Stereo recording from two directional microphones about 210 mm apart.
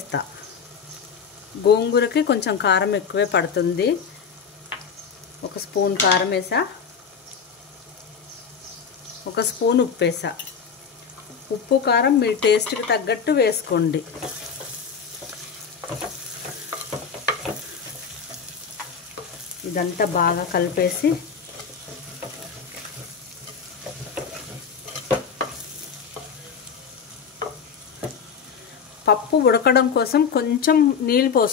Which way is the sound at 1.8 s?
50° left (ahead or behind).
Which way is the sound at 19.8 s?
45° left (ahead or behind).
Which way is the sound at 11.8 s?
50° left (ahead or behind).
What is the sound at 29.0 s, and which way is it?
Speech, 50° left (ahead or behind).